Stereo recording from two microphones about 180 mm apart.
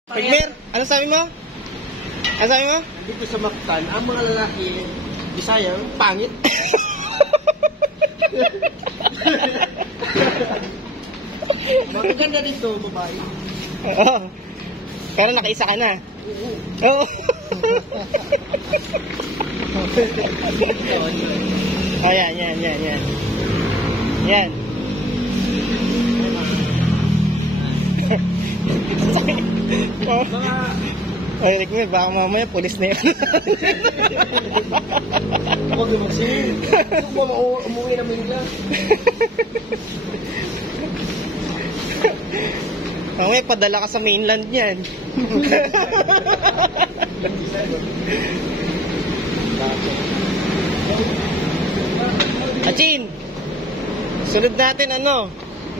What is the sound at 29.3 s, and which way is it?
Speech, 45° right (ahead or behind).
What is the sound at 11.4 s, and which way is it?
Speech, 35° right (ahead or behind).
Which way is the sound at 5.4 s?
25° right (ahead or behind).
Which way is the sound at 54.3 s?
55° right (ahead or behind).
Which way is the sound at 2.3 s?
45° right (ahead or behind).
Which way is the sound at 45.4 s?
55° right (ahead or behind).